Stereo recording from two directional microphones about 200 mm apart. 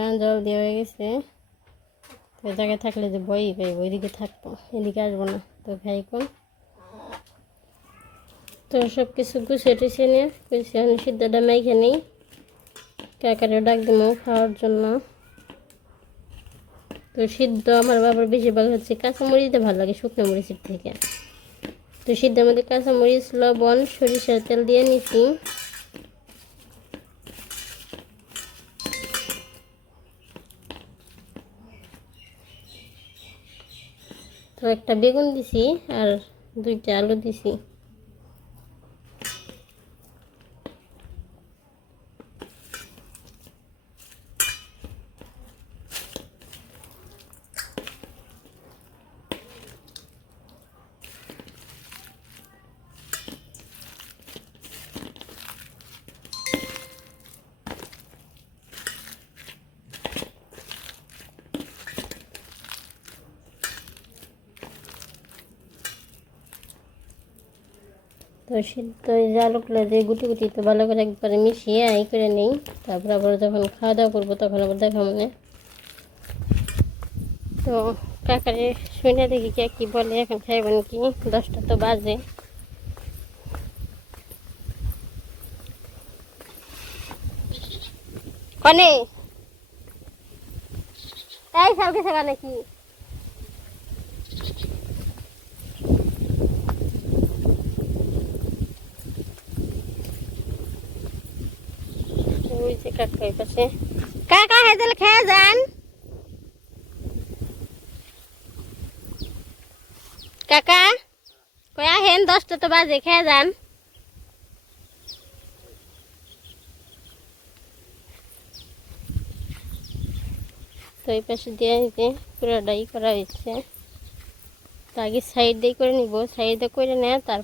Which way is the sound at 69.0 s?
10° right (ahead or behind).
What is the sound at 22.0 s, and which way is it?
Speech, 35° left (ahead or behind).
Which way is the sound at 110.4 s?
Centre (ahead or behind).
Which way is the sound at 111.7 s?
Centre (ahead or behind).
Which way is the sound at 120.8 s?
Centre (ahead or behind).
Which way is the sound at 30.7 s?
10° right (ahead or behind).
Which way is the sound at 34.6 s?
15° left (ahead or behind).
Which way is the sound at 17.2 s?
35° left (ahead or behind).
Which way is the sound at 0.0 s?
25° left (ahead or behind).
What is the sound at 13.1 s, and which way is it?
Speech, 30° left (ahead or behind).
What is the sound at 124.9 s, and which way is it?
A woman's voice, centre (ahead or behind).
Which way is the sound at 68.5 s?
10° left (ahead or behind).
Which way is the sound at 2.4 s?
30° left (ahead or behind).